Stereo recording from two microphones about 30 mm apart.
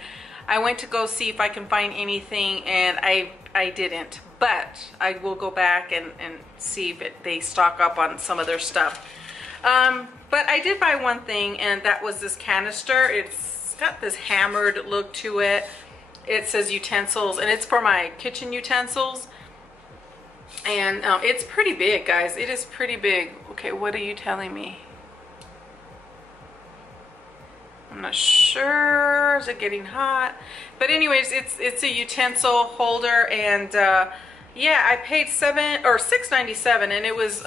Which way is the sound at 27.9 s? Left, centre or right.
Centre.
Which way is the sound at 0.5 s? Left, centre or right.
Centre.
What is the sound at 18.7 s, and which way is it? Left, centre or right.
Speech, centre.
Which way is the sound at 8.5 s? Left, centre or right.
Centre.